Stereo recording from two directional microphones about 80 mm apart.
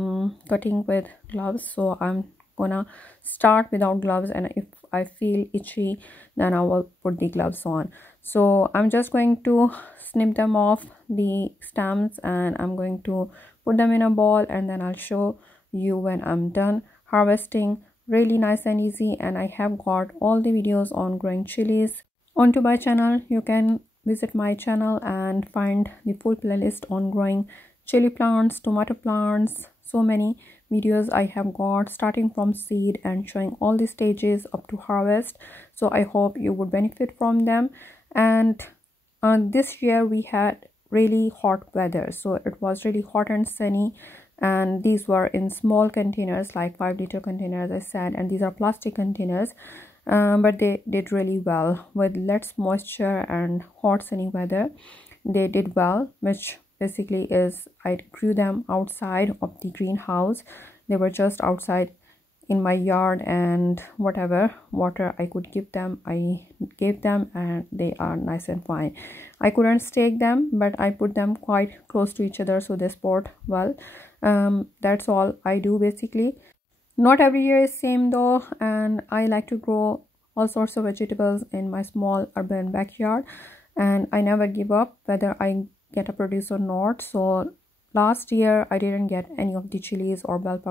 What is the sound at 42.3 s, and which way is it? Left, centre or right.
Speech, centre.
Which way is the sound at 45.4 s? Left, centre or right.
Left.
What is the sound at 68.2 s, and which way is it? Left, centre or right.
A woman's voice, left.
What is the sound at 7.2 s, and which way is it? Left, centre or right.
Speech, left.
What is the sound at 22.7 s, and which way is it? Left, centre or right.
Speech, left.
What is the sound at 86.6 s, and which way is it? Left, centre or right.
Speech, centre.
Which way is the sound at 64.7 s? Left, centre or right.
Centre.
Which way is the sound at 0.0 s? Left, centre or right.
Centre.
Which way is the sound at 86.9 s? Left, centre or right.
Left.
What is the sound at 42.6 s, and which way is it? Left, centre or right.
Speech, left.